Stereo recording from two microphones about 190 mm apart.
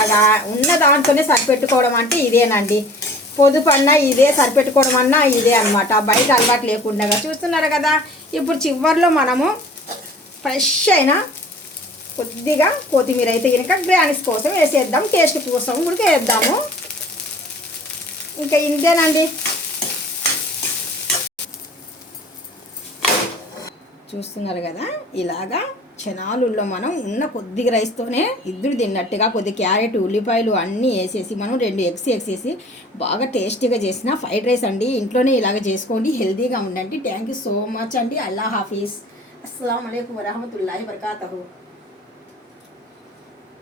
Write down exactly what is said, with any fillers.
ఉన్న దాంతోనే సరిపెట్టుకోవడం అంటే ఇదేనండి. పొదుపు అన్నా ఇదే, సరిపెట్టుకోవడం అన్నా ఇదే అనమాట. బయట అలవాటు లేకుండా చూస్తున్నారు కదా. ఇప్పుడు చివరిలో మనము ఫ్రెష్ అయిన కొద్దిగా కొత్తిమీర అయితే కనుక గ్రానిష్ కోసం వేసేద్దాం. టేస్ట్ కోసం కూడా వేద్దాము. ఇంకా ఇంతేనండి. చూస్తున్నారు కదా, ఇలాగా చనాలుల్లో మనం ఉన్న కొద్దిగా రైస్తోనే ఇద్దరు తిన్నట్టుగా కొద్ది క్యారెట్ ఉల్లిపాయలు అన్నీ వేసేసి మనం రెండు ఎగ్స్ వేసేసి బాగా టేస్టీగా చేసిన ఫ్రైడ్ రైస్ అండి. ఇంట్లోనే ఇలాగ చేసుకోండి, హెల్తీగా ఉండండి. థ్యాంక్ యూ సో మచ్ అండి. అల్లా హాఫీజ్. అస్సలాము అలైకుం వరహమతుల్లాహి వబరకాతుహు.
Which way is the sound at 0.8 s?
10° left (ahead or behind).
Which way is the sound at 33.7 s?
35° left (ahead or behind).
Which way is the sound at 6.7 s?
5° left (ahead or behind).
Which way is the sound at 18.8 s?
15° left (ahead or behind).